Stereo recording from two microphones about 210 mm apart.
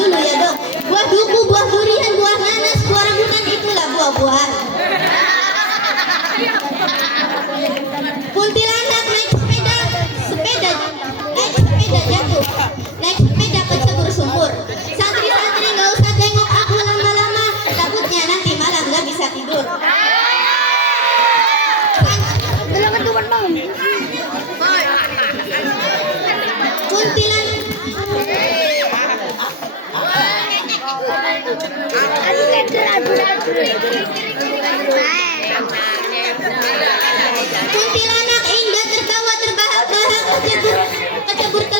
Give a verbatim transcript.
Buah duku, buah durian, buah nanas, buah rambutan, itulah buah-buahan. Kuntilanak naik sepeda, sepeda, naik sepeda jatuh, naik sepeda kecebur sumur. Santri-santri nggak usah tengok aku lama-lama, takutnya nanti malam nggak bisa tidur. Kuntilanak. Kuntilanak indah tertawa terbahak-bahak kecebur kecebur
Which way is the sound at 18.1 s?
30° left (ahead or behind).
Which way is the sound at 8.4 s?
30° left (ahead or behind).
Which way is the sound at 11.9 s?
35° left (ahead or behind).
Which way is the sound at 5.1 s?
55° right (ahead or behind).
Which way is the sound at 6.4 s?
55° right (ahead or behind).